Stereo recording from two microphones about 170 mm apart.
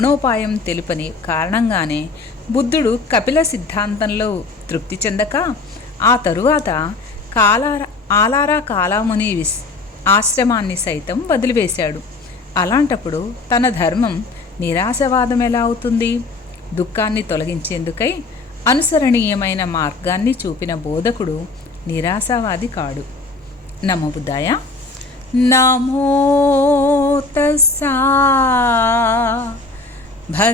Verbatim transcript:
జ్ఞానోపాయం తెలుపని కారణంగానే బుద్ధుడు కపిల సిద్ధాంతంలో తృప్తి చెందక ఆ తరువాత కాలార ఆలారా కాలాముని విస్ ఆశ్రమాన్ని సైతం వదిలివేశాడు. అలాంటప్పుడు తన ధర్మం నిరాశవాదం ఎలా అవుతుంది? దుఃఖాన్ని తొలగించేందుకై అనుసరణీయమైన మార్గాన్ని చూపిన బోధకుడు నిరాశావాది కాడు. నమో బుద్ధాయ. నమో తస్సా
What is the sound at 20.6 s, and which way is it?
Speech, 20° left (ahead or behind).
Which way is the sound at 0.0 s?
20° left (ahead or behind).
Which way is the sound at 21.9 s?
15° left (ahead or behind).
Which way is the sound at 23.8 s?
20° left (ahead or behind).